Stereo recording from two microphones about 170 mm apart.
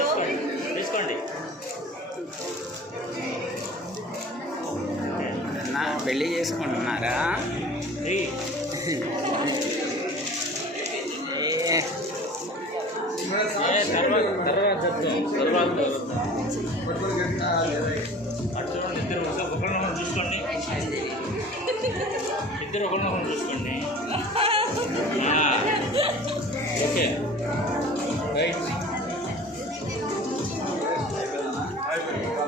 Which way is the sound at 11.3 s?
20° right (ahead or behind).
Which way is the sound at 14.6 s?
75° left (ahead or behind).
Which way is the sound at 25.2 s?
45° left (ahead or behind).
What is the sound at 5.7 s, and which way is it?
Speech, centre (ahead or behind).